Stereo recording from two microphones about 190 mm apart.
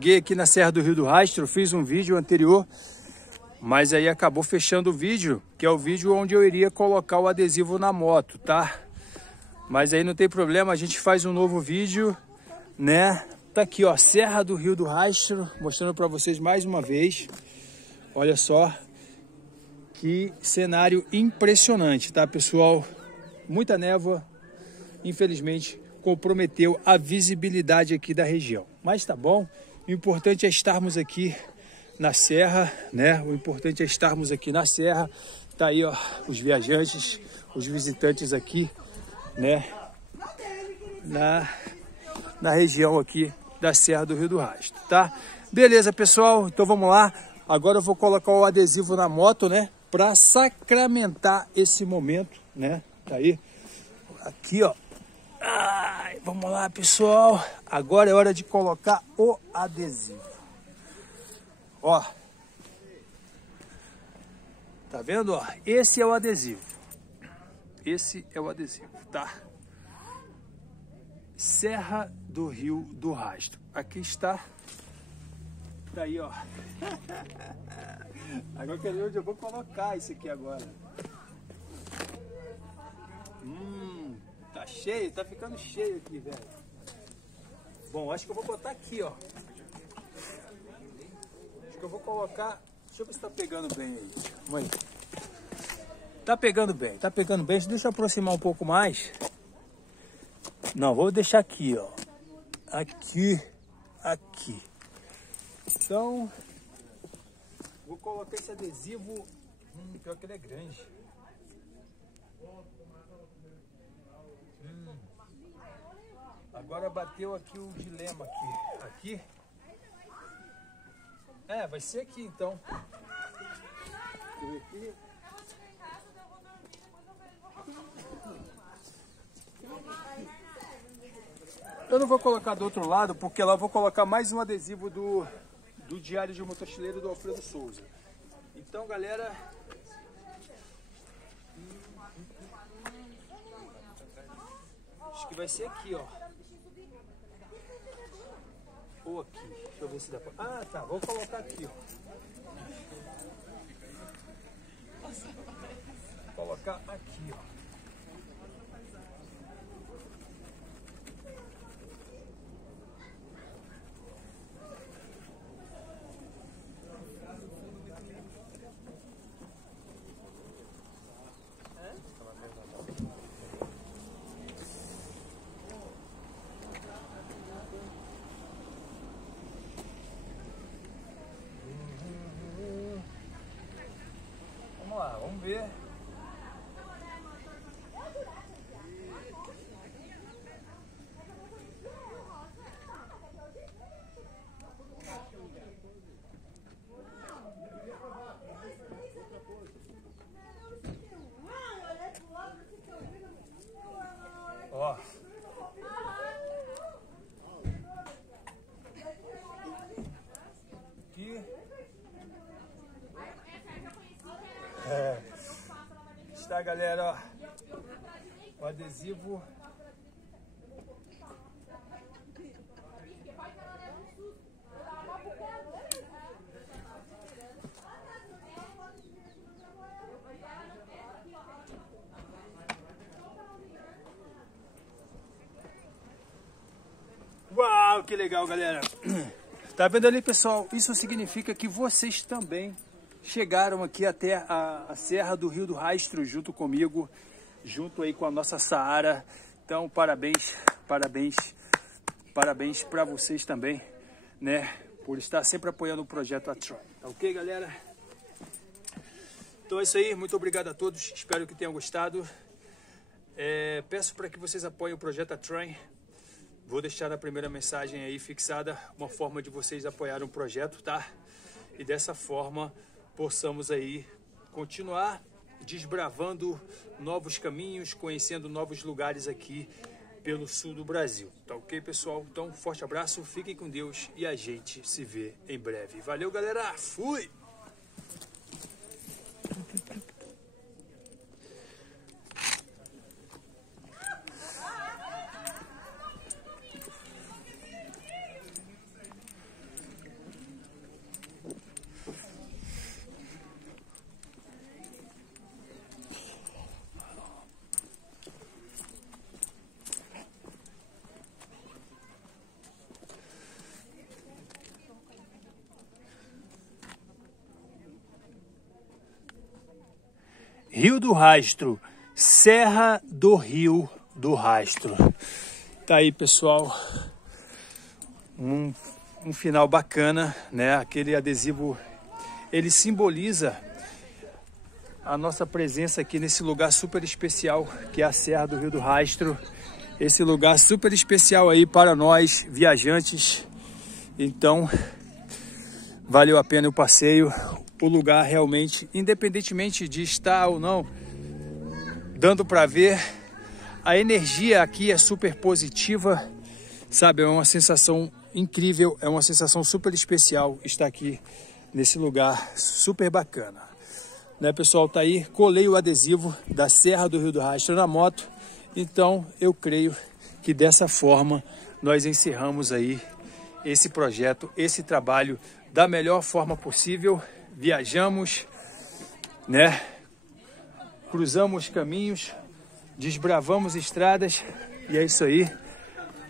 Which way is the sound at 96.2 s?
5° left (ahead or behind).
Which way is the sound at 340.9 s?
65° left (ahead or behind).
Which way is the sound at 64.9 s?
Centre (ahead or behind).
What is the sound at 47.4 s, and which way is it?
A man's voice, 25° right (ahead or behind).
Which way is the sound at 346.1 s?
20° left (ahead or behind).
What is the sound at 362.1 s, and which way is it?
Speech, 25° left (ahead or behind).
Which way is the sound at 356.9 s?
65° left (ahead or behind).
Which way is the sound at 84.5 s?
Centre (ahead or behind).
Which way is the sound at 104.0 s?
15° left (ahead or behind).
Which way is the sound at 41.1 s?
55° right (ahead or behind).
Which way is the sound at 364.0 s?
25° left (ahead or behind).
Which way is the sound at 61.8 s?
20° right (ahead or behind).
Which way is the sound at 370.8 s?
60° right (ahead or behind).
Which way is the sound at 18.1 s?
50° right (ahead or behind).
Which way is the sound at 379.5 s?
5° left (ahead or behind).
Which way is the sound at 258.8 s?
5° left (ahead or behind).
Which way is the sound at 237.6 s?
10° left (ahead or behind).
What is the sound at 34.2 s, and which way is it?
Speech, 30° right (ahead or behind).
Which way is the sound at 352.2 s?
Centre (ahead or behind).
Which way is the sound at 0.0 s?
Centre (ahead or behind).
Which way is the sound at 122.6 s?
15° left (ahead or behind).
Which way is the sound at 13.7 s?
Centre (ahead or behind).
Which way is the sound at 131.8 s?
15° left (ahead or behind).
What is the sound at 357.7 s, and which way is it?
Speech, 40° left (ahead or behind).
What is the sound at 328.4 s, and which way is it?
Speech, 10° right (ahead or behind).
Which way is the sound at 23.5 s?
50° right (ahead or behind).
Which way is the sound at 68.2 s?
5° right (ahead or behind).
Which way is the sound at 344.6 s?
Centre (ahead or behind).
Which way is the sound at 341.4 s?
25° left (ahead or behind).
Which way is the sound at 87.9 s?
15° left (ahead or behind).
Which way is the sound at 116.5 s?
10° left (ahead or behind).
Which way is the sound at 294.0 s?
10° left (ahead or behind).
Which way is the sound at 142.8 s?
10° right (ahead or behind).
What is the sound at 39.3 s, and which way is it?
Speech, 35° right (ahead or behind).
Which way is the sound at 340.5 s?
50° left (ahead or behind).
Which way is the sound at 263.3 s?
Centre (ahead or behind).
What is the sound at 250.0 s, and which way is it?
Chopping, 10° right (ahead or behind).